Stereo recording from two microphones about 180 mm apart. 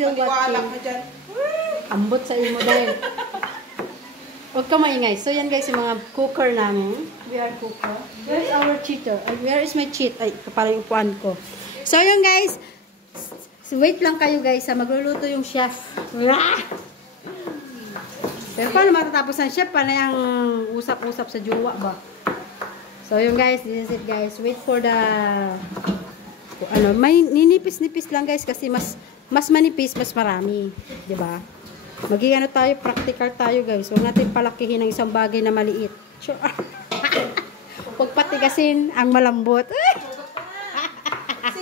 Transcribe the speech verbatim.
Paniwala mo dyan. Ambot sa imo dahil. Huwag ka maingay. So yan guys, yung mga cooker namin. We are cooker. Where's our cheater? Where is my cheat? Ay, parang yung puan ko. So yun guys. Wait lang kayo guys. Ha? Magluluto yung chef. Pero paano matatapos ang chef? Paano yung usap-usap sa jowa ba? So yun guys. This is it guys. Wait for the... Ano, may ninipis-nipis lang guys. Kasi mas mas manipis, mas marami. Diba? Maging ano tayo, practical tayo guys. Huwag natin palakihin ang isang bagay na maliit. Sure. Huwag patigasin ang malambot.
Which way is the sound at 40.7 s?
45° left (ahead or behind).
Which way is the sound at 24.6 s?
70° left (ahead or behind).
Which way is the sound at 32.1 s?
60° left (ahead or behind).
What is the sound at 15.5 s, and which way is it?
Speech, 25° left (ahead or behind).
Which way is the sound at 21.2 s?
65° left (ahead or behind).